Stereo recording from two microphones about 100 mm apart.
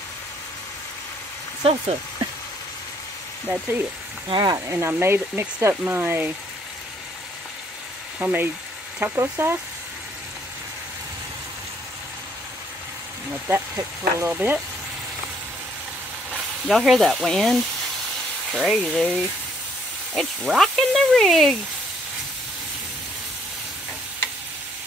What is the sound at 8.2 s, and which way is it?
Speech, 20° right (ahead or behind).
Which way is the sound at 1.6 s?
90° right.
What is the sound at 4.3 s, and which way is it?
Speech, 45° right (ahead or behind).